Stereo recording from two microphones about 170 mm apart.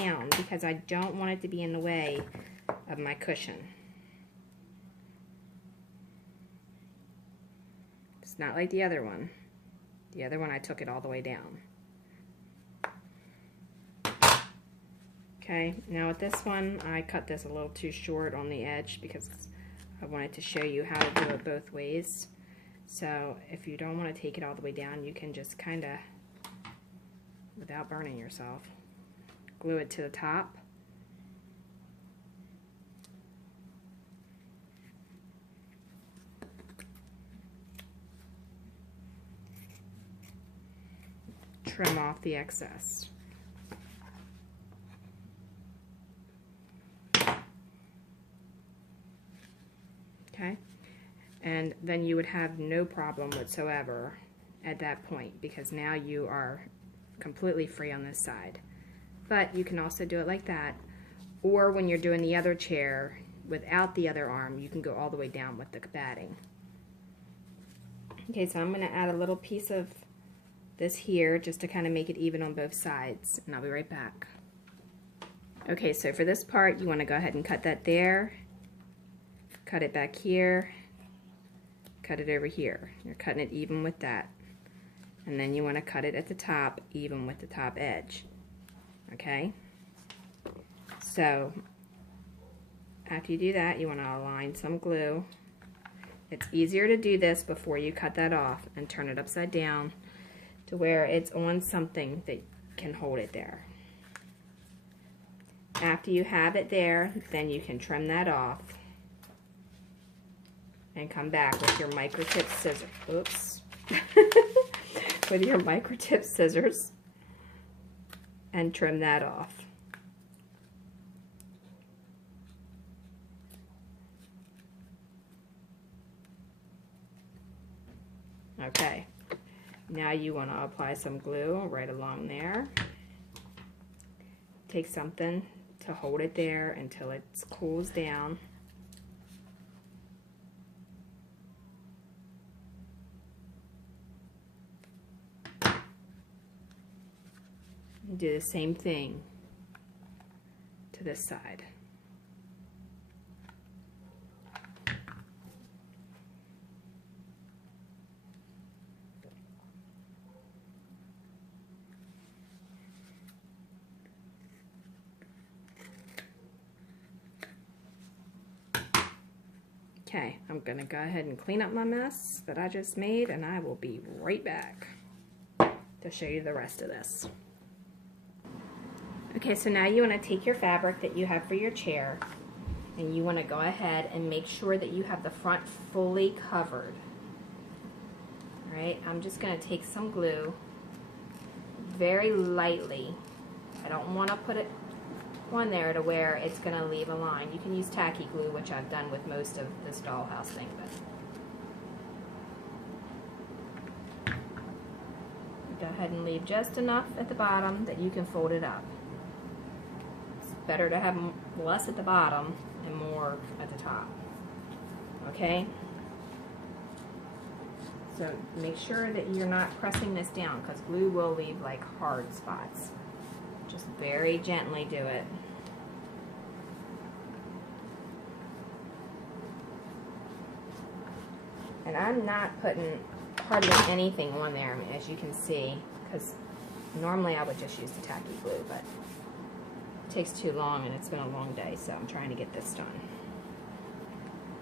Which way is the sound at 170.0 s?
65° left (ahead or behind).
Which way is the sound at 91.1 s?
55° left (ahead or behind).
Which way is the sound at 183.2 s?
30° left (ahead or behind).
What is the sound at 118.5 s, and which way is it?
Speech, 45° left (ahead or behind).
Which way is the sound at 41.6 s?
55° left (ahead or behind).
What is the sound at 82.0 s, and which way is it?
Speech, 65° left (ahead or behind).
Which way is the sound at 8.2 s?
70° left (ahead or behind).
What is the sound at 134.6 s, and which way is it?
Speech, 45° left (ahead or behind).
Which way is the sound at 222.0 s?
10° left (ahead or behind).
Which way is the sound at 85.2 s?
65° left (ahead or behind).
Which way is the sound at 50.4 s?
65° left (ahead or behind).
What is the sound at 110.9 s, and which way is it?
Speech, 50° left (ahead or behind).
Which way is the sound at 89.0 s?
65° left (ahead or behind).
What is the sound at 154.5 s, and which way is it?
Typing, 5° left (ahead or behind).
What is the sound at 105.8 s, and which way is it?
A woman's voice, 50° left (ahead or behind).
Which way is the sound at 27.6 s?
60° left (ahead or behind).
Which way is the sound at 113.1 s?
55° left (ahead or behind).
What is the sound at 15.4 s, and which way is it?
Speech, 65° left (ahead or behind).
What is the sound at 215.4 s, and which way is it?
Speech, 35° left (ahead or behind).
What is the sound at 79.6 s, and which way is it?
A woman's voice, 65° left (ahead or behind).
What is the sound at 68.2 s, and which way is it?
A woman's voice, 45° left (ahead or behind).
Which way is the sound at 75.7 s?
75° left (ahead or behind).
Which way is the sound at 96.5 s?
60° left (ahead or behind).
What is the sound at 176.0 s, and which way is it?
Speech, 50° left (ahead or behind).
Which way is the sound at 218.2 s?
25° left (ahead or behind).